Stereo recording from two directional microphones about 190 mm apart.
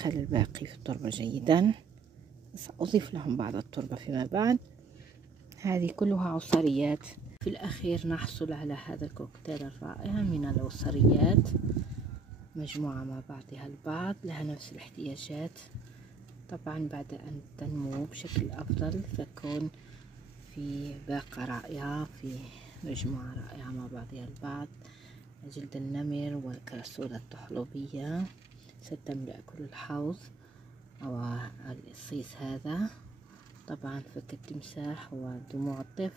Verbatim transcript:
أدخل الباقي في التربة جيدا، سأضيف لهم بعض التربة فيما بعد. هذه كلها عصاريات. في الأخير نحصل على هذا الكوكتيل الرائع من العصاريات، مجموعة مع بعضها البعض، لها نفس الاحتياجات. طبعا بعد أن تنمو بشكل أفضل تكون في باقة رائعة، في مجموعة رائعة مع بعضها البعض. جلد النمر والكرسولة الطحلوبية ستملأ كل الحوض أو الصيص هذا. طبعا فك التمساح ودموع الطفل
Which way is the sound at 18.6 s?
5° left (ahead or behind).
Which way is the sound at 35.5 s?
20° left (ahead or behind).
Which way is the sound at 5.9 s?
5° left (ahead or behind).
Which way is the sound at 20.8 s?
Centre (ahead or behind).